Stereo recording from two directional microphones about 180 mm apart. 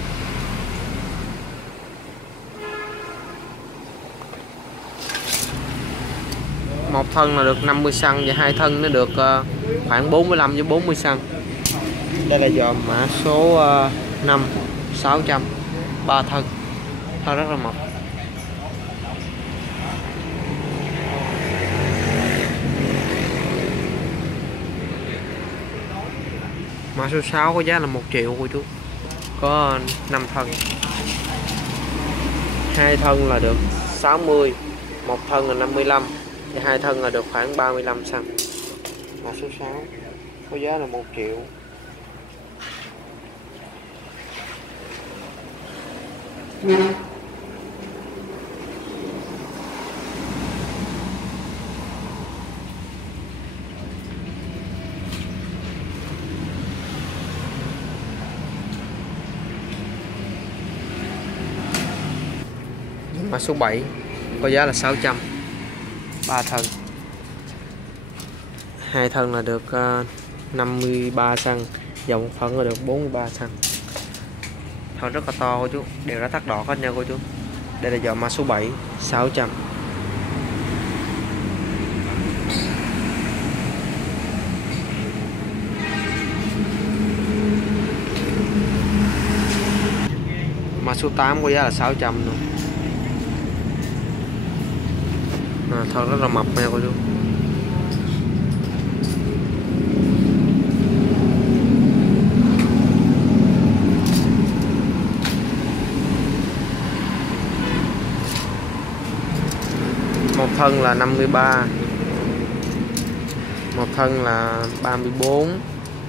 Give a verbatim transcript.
Một thân là được năm mươi xăng và hai thân nó được khoảng bốn mươi lăm với bốn mươi xăng. Đây là dòm mã số năm sáu trăm, ba thân, thân rất là mập. Mã số sáu có giá là một triệu cô chú, có năm thân, hai thân là được sáu mươi, một thân là năm mươi lăm và hai thân là được khoảng ba mươi lăm xăng. Mã số sáu có giá là một triệu. Mã số bảy có giá là sáu trăm, ba thân, hai thân là được năm mươi ba xăng, dòng phần là được bốn mươi ba xăng. Thân rất là to cô chú, đều đã thắt đọt hết nha cô chú. Đây là dòng mã số bảy, sáu trăm. Mã số tám có giá là sáu trăm luôn. À, thân rất là mập nha cô chú. Một thân là năm mươi ba, một thân là ba mươi bốn,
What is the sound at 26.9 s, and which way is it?
Speech, 5° left (ahead or behind).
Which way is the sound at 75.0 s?
Centre (ahead or behind).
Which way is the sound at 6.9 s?
25° right (ahead or behind).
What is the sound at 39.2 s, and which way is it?
Speech, 40° right (ahead or behind).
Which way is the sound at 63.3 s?
5° right (ahead or behind).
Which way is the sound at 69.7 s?
30° right (ahead or behind).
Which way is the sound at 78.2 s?
30° right (ahead or behind).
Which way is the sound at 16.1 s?
5° right (ahead or behind).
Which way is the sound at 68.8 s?
30° right (ahead or behind).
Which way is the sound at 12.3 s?
40° right (ahead or behind).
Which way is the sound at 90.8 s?
20° left (ahead or behind).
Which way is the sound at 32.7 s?
30° right (ahead or behind).